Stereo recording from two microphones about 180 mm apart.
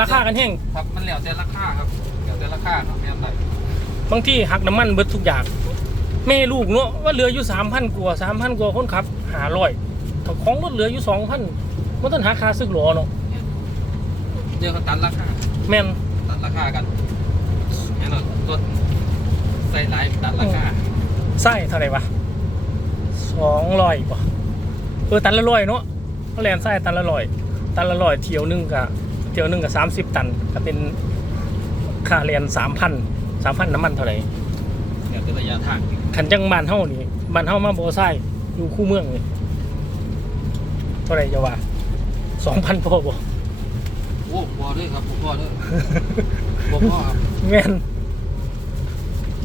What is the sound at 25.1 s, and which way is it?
Speech, 5° left (ahead or behind).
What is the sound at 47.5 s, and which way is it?
Speech, 10° left (ahead or behind).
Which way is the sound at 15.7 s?
10° right (ahead or behind).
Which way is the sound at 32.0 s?
10° left (ahead or behind).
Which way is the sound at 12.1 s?
20° right (ahead or behind).